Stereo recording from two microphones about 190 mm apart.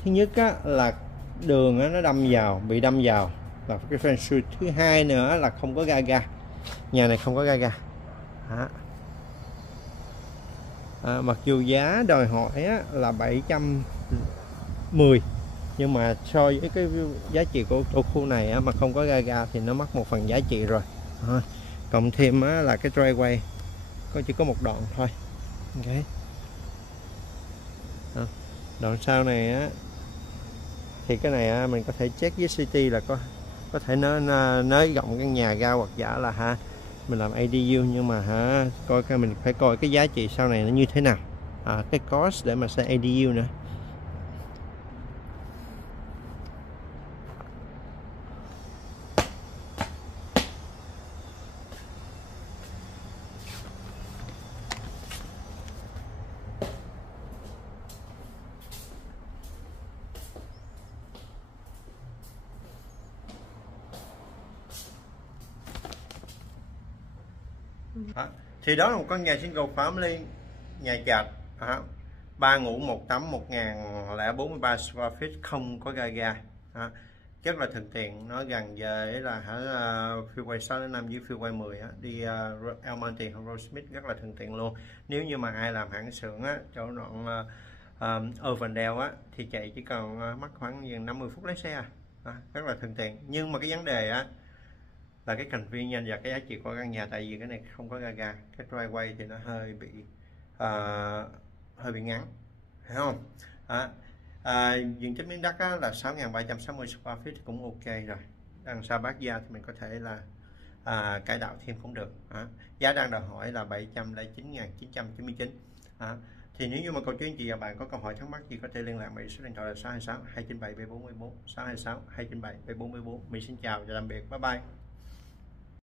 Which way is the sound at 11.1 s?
30° left (ahead or behind).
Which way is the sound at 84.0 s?
10° left (ahead or behind).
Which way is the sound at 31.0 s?
15° left (ahead or behind).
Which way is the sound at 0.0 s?
35° left (ahead or behind).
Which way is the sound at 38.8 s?
50° left (ahead or behind).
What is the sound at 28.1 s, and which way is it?
Speech, 25° left (ahead or behind).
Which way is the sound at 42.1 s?
30° left (ahead or behind).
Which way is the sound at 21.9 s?
50° left (ahead or behind).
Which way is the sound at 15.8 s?
25° left (ahead or behind).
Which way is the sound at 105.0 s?
20° left (ahead or behind).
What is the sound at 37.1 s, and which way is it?
Speech, 30° left (ahead or behind).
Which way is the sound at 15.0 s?
40° left (ahead or behind).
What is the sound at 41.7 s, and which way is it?
Speech, 30° left (ahead or behind).